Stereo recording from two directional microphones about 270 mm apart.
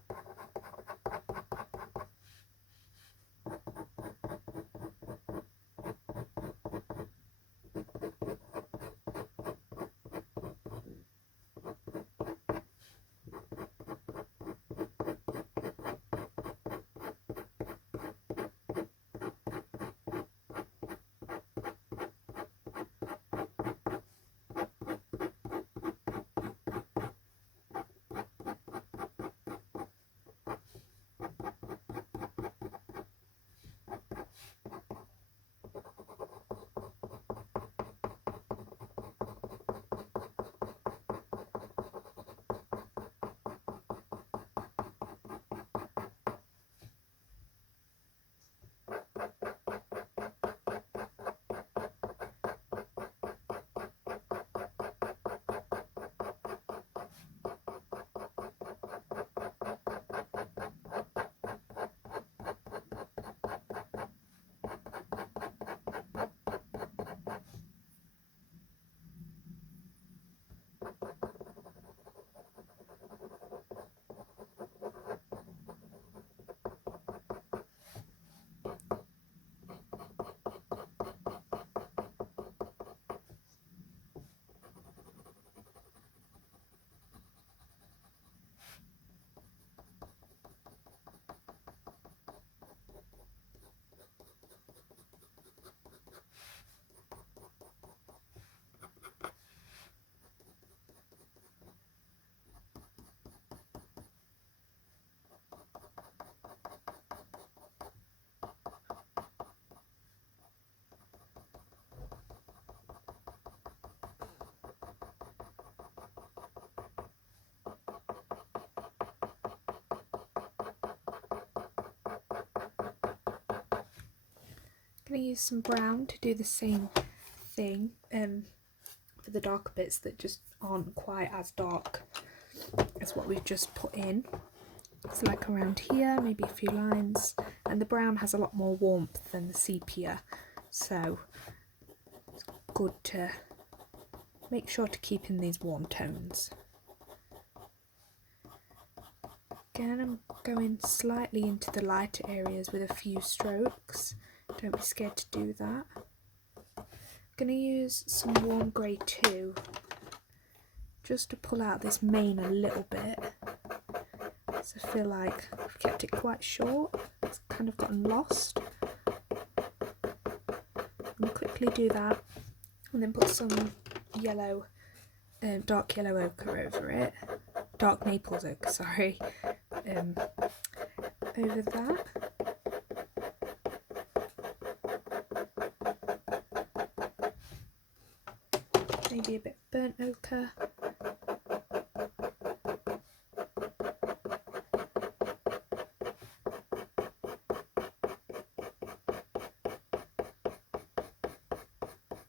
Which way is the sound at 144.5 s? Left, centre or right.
Right.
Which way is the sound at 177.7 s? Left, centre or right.
Right.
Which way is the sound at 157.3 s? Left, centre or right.
Right.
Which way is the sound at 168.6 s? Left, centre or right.
Centre.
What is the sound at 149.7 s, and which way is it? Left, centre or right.
Speech, right.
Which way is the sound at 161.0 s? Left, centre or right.
Right.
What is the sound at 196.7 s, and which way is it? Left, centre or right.
Writing, centre.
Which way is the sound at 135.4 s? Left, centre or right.
Right.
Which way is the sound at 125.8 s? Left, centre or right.
Right.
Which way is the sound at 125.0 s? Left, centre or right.
Right.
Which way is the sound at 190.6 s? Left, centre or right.
Centre.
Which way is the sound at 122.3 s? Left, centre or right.
Centre.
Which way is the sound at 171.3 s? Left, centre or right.
Right.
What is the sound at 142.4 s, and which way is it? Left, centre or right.
Whispering, right.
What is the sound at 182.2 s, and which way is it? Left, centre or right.
Writing, centre.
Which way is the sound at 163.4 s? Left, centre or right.
Centre.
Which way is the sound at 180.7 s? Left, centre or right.
Centre.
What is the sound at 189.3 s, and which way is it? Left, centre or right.
Speech, right.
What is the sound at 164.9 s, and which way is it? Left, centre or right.
Speech, right.